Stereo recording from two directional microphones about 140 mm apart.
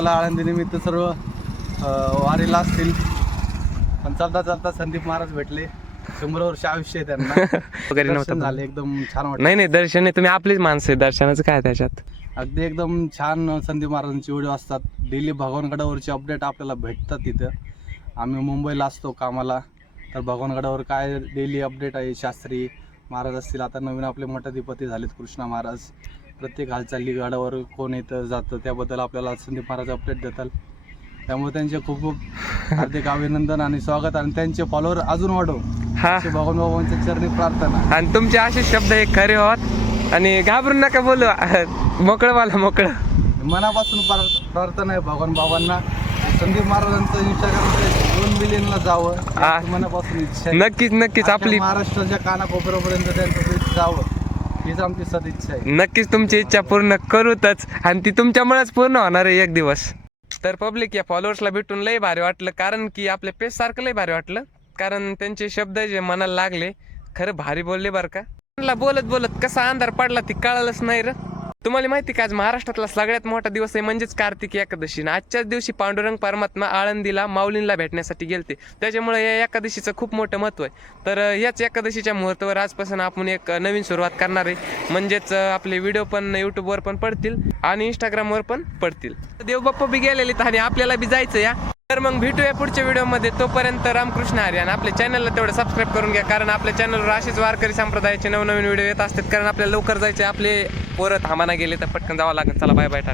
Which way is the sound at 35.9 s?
20° right (ahead or behind).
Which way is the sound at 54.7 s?
Centre (ahead or behind).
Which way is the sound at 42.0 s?
35° right (ahead or behind).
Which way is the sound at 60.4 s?
10° left (ahead or behind).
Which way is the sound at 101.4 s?
Centre (ahead or behind).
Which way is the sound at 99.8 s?
30° right (ahead or behind).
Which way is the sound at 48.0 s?
60° right (ahead or behind).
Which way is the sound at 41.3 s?
20° right (ahead or behind).